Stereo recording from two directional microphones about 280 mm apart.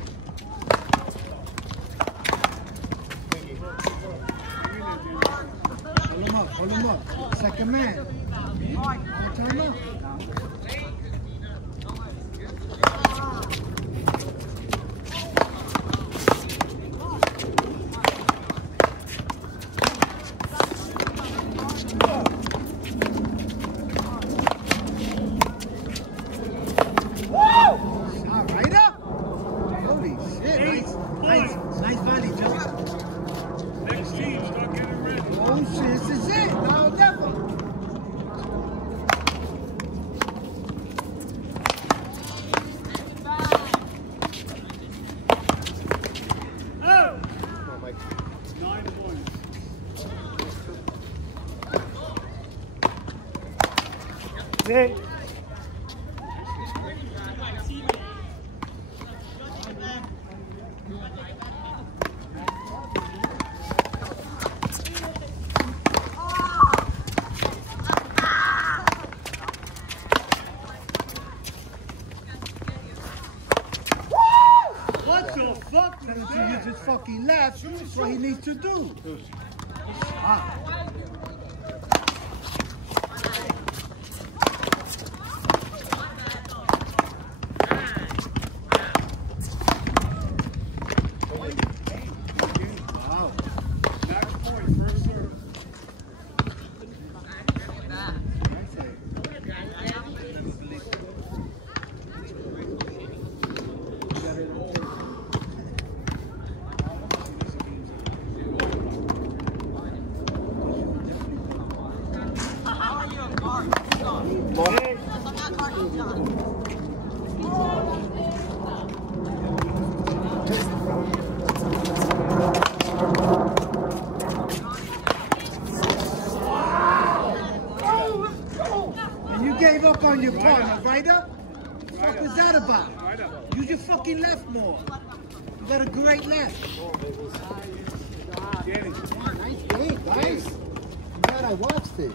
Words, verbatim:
Hold him up, hold him up. Second man. Time up. Hey. What the fuck? Tell him to use his fucking left. That's what he needs to do. Ah. Gave up on your partner, right up? What the fuck is that about? Use your fucking left more. You got a great left. Nice game, guys. I'm glad I watched it.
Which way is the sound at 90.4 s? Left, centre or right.
Left.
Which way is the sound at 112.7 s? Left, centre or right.
Left.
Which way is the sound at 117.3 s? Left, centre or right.
Left.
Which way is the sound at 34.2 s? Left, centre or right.
Right.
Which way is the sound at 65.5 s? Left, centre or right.
Centre.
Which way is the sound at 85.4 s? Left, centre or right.
Left.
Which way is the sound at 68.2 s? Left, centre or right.
Centre.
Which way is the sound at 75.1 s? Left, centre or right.
Right.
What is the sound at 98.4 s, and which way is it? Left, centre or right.
Basketball bounce, left.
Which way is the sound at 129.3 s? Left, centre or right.
Right.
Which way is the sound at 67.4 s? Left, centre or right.
Left.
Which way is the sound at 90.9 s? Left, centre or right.
Left.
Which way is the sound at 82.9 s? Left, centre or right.
Left.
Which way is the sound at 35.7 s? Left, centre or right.
Right.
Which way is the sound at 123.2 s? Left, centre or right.
Centre.